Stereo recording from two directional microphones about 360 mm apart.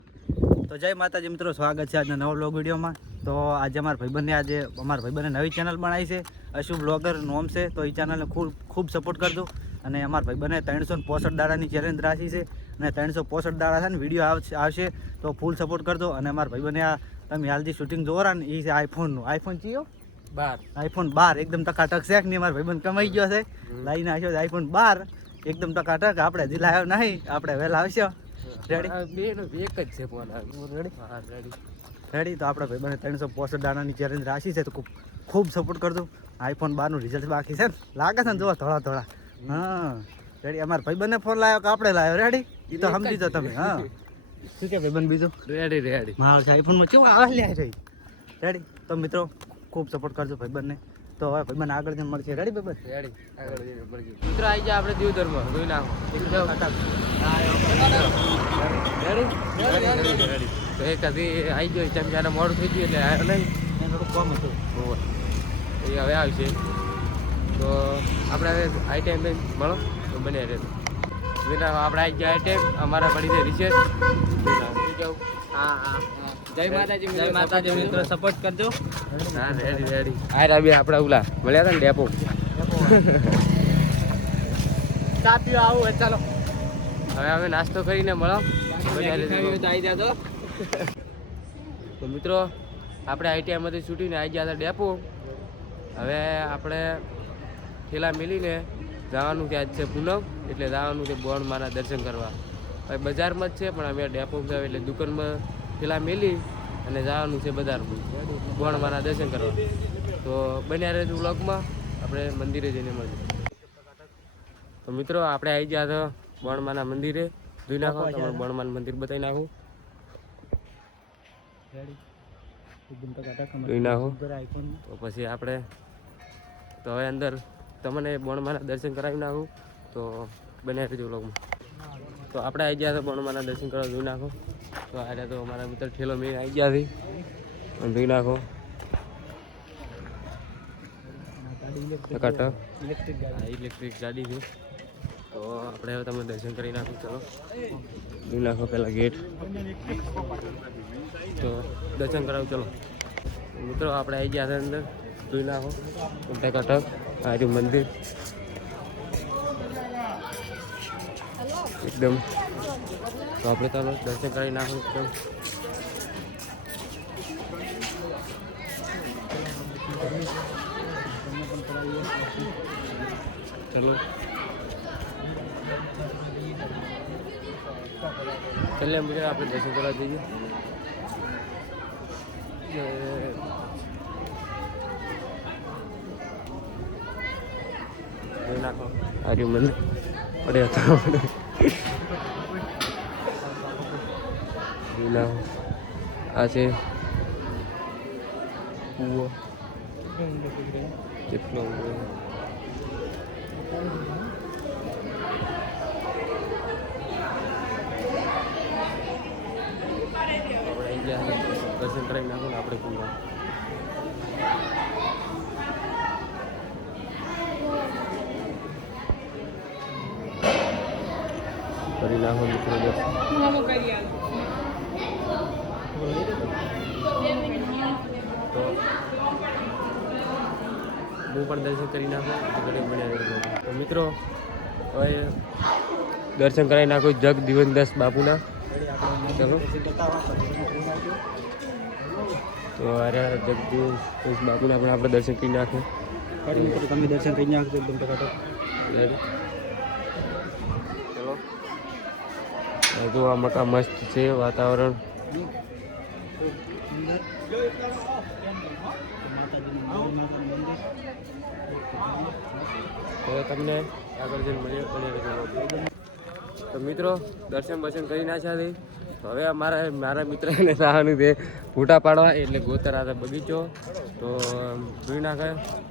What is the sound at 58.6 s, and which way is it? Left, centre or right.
Speech, centre.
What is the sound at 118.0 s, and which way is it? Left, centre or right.
A man's voice, right.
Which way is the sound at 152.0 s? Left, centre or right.
Centre.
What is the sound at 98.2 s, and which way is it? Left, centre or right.
Speech, centre.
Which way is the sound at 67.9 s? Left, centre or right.
Centre.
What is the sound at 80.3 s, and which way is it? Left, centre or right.
Speech, centre.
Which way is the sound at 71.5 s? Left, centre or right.
Centre.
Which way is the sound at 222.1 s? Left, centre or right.
Centre.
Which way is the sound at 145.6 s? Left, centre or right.
Centre.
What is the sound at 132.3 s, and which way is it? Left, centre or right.
Speech, centre.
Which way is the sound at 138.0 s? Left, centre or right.
Centre.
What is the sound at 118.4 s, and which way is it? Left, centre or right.
Speech, centre.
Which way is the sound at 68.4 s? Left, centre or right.
Centre.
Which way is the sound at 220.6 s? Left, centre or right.
Centre.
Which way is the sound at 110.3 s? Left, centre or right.
Centre.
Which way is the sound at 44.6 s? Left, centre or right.
Right.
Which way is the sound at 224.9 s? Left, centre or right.
Centre.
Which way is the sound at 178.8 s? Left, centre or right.
Centre.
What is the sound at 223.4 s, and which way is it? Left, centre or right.
Speech, right.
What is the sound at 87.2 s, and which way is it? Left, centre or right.
Speech, centre.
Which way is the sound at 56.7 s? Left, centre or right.
Centre.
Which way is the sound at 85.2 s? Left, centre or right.
Centre.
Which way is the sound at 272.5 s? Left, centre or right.
Centre.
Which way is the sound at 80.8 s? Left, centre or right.
Centre.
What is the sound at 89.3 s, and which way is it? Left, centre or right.
Speech, centre.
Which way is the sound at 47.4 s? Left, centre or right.
Centre.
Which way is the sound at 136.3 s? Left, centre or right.
Centre.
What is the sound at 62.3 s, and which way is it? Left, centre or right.
Speech, centre.